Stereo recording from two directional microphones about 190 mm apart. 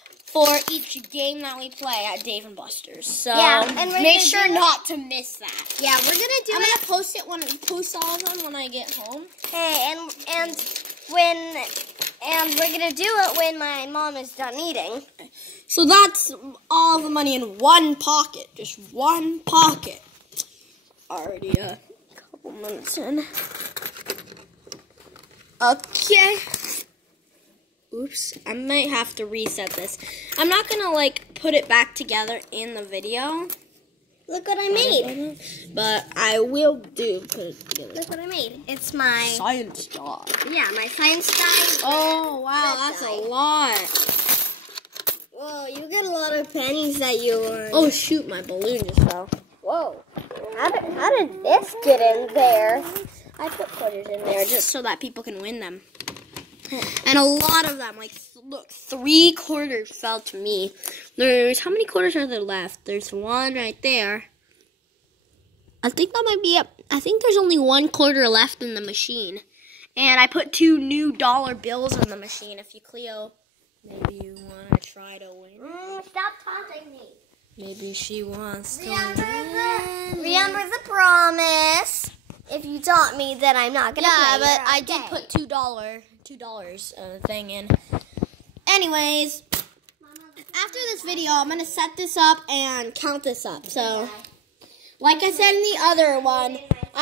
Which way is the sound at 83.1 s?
25° right (ahead or behind).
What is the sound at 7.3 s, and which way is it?
Speech, 25° right (ahead or behind).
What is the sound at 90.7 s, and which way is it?
A child's voice, 30° right (ahead or behind).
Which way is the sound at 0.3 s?
5° right (ahead or behind).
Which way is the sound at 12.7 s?
Centre (ahead or behind).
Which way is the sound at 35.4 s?
5° right (ahead or behind).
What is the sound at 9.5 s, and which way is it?
Speech, 10° right (ahead or behind).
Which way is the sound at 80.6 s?
10° right (ahead or behind).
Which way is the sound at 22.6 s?
10° right (ahead or behind).